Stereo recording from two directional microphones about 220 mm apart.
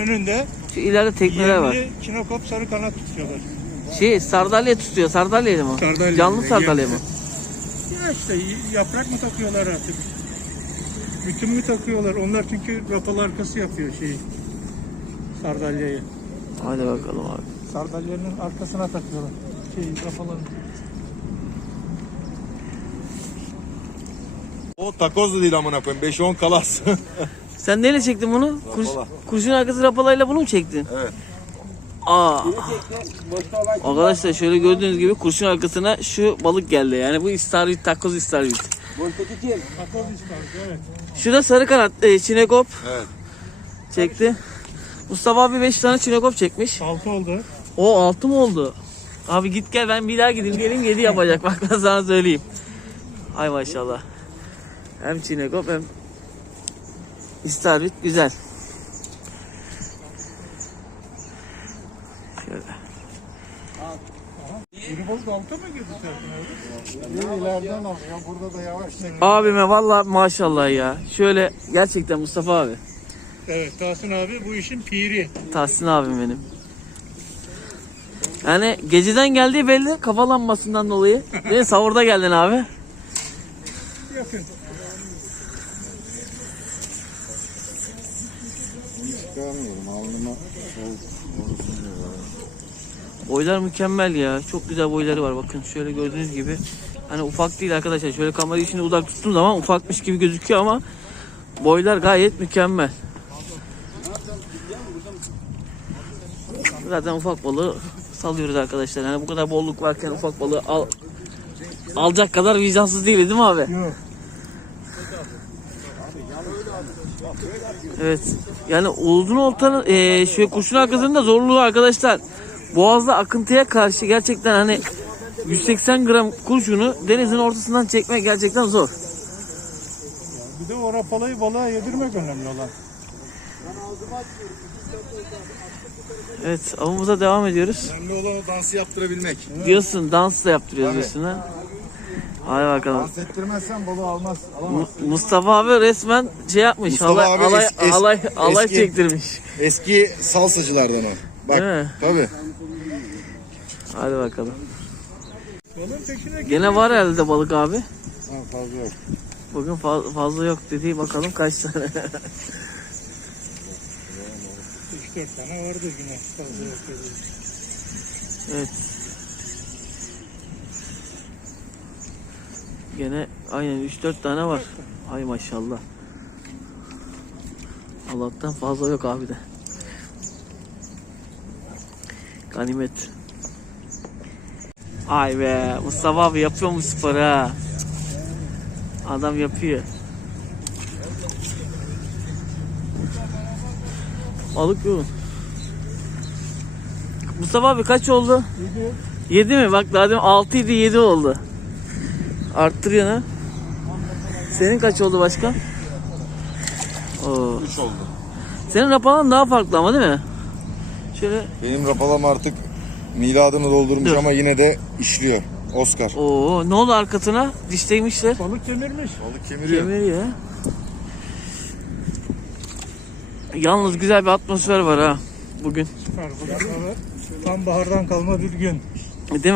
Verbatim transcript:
Önünde. Şu ileride tekneler var. Kinokop sarı kanat tutuyorlar. Şey sardalya tutuyor. Sardalya mı? Sardalya. Canlı sardalya mı? Ya işte yaprak mı takıyorlar artık? Bütün mü takıyorlar? Onlar çünkü rotalı arkası yapıyor şeyi. Sardalyayı. Hadi bakalım abi. Sardalyanın arkasına takıyorlar. Şey rafaların. O takoz da değil amına koyayım. beş on kalas. Sen neyle çektin bunu? Kuş, kuşun arkası rapalayla bunu mu çektin? Evet. Aa. Arkadaşlar şöyle gördüğünüz gibi kurşun arkasına şu balık geldi. Yani bu istavrit, takoz istavrit. Takoz istavrit, evet. Şu da sarı kanat, e, çinekop. Evet. Çekti. Mustafa abi beş tane çinekop çekmiş. altı oldu. O altı mı oldu? Abi git gel, ben bir daha gideyim geleyim yedi yapacak. Bak ben sana söyleyeyim. Ay maşallah. Hem çinekop hem istavrit güzel. Şöyle. Yürüboz da alta mı girdi sen? İleriden al ya, burada da yavaş çekiyor. Abime vallahi maşallah ya. Şöyle gerçekten Mustafa abi. Evet, Tahsin abi bu işin piri. Tahsin abim benim. Yani geceden geldiği belli, kafa lambasından dolayı. Değil mi? Sahurda geldin abi. Yakın. Çıkarmıyorum, alnıma boylar mükemmel ya. Çok güzel boyları var. Bakın şöyle gördüğünüz gibi. Hani ufak değil arkadaşlar. Şöyle kamerayı şimdi uzak tuttuğum zaman ufakmış gibi gözüküyor ama boylar gayet mükemmel. Zaten ufak balığı salıyoruz arkadaşlar. Yani bu kadar bolluk varken ufak balığı al, alacak kadar vicdansız değiliz değil mi abi? Yok. Evet. Yani uzun oltanın e, şu kuşun arkasında zorluğu arkadaşlar. Boğazda akıntıya karşı gerçekten hani yüz seksen gram kurşunu denizin ortasından çekmek gerçekten zor. Bir de o rapalayı balığa yedirmek önemli olan. Evet, avımıza devam ediyoruz. Önemli olan o dansı yaptırabilmek. Diyorsun, dans da yaptırıyoruz diyorsun ha. Hadi bakalım. Dans ettirmezsen balığı almaz. Alamazsın. Mustafa abi resmen şey yapmış. Mustafa alay, abi alay, es, alay, es, alay eski, çektirmiş. Eski salsacılardan o. Bak, tabii. Hadi bakalım. Gene var elde balık abi. Ha, fazla yok. Bugün fazla, fazla yok dediği, bakalım kaç tane. üç dört tane vardı yine, fazla yok dedi. Evet. Gene aynen üç dört tane var. Ay maşallah. Allah'tan fazla yok abi de. Ganimet. Ay be, Mustafa abi yapıyor mu spor ha? Adam yapıyor. Balık yoğun. Mustafa abi kaç oldu? yedi. yedi mi? Bak daha demin altı idi, yedi oldu. Arttırıyor ha. Senin kaç oldu başka? Oo. üç oldu. Senin rapalan daha farklı ama değil mi? Şöyle. Benim rapalam artık miladını doldurmuş. Dur. Ama yine de işliyor. Oscar. Oo, ne oldu arkasına? Dişteymişler. Balık kemirmiş. Balık kemiriyor. Kemiriyor. Yalnız güzel bir atmosfer var ha bugün. Süper. Bugün tam bahardan kalma bir gün. Değil mi?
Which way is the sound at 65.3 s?
55° right (ahead or behind).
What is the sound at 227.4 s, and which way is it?
Speech, 50° left (ahead or behind).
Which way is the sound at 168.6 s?
45° right (ahead or behind).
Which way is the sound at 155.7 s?
60° right (ahead or behind).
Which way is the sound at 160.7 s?
5° right (ahead or behind).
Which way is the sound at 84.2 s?
55° right (ahead or behind).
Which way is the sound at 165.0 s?
50° right (ahead or behind).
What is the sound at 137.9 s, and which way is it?
Speech, 35° right (ahead or behind).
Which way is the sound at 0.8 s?
5° left (ahead or behind).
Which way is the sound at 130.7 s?
35° right (ahead or behind).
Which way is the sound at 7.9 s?
55° right (ahead or behind).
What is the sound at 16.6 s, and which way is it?
Speech, 10° right (ahead or behind).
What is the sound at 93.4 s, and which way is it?
Speech, 5° right (ahead or behind).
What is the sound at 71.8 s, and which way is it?
Speech, 20° right (ahead or behind).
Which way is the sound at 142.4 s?
10° right (ahead or behind).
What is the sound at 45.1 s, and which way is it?
Speech, 10° right (ahead or behind).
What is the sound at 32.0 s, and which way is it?
Speech, 5° right (ahead or behind).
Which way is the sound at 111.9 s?
25° right (ahead or behind).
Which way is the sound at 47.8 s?
5° left (ahead or behind).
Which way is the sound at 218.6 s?
25° right (ahead or behind).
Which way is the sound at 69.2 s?
10° right (ahead or behind).